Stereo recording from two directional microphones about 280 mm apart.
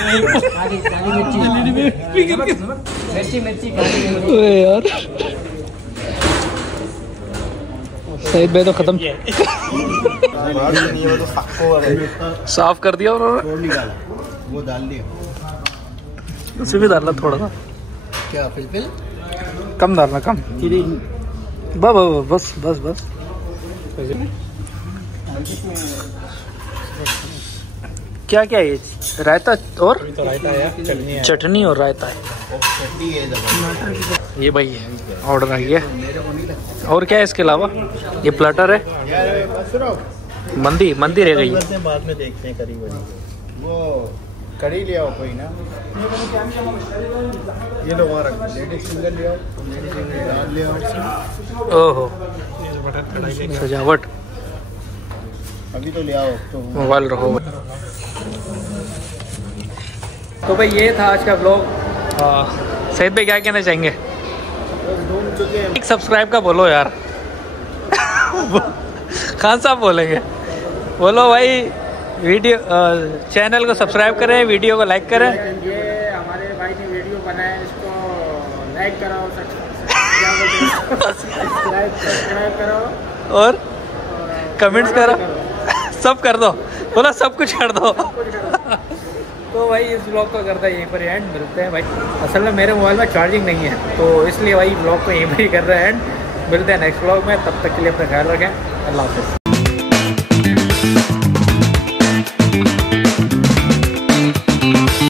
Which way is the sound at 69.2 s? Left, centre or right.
Centre.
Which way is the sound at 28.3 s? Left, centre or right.
Centre.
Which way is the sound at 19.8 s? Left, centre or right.
Centre.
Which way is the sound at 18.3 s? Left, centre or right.
Left.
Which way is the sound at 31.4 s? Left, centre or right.
Centre.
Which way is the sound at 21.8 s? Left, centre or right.
Centre.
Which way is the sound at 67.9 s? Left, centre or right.
Centre.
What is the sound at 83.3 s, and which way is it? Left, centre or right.
Speech, centre.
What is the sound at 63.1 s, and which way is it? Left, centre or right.
Speech, centre.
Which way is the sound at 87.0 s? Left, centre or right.
Centre.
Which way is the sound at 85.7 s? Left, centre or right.
Centre.